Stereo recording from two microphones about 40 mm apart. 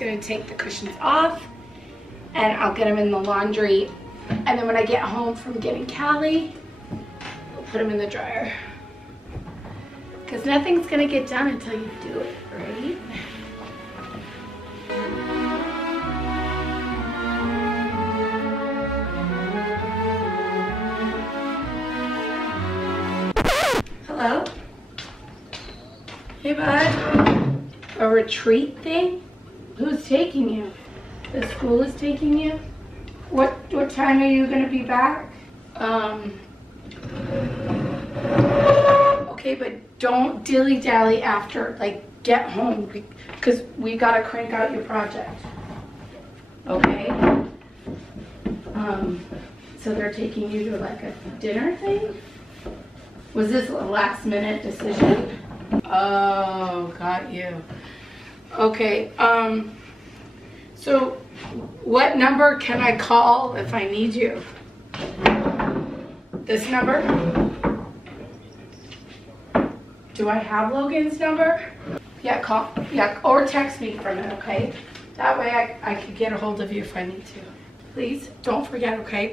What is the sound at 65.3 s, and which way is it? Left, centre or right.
Door, centre.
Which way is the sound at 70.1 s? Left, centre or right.
Centre.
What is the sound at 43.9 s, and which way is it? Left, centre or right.
Speech, centre.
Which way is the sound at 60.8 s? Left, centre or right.
Centre.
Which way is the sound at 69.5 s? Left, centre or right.
Centre.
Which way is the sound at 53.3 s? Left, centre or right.
Centre.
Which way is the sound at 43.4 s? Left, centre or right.
Centre.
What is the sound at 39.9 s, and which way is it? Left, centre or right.
A woman's voice, centre.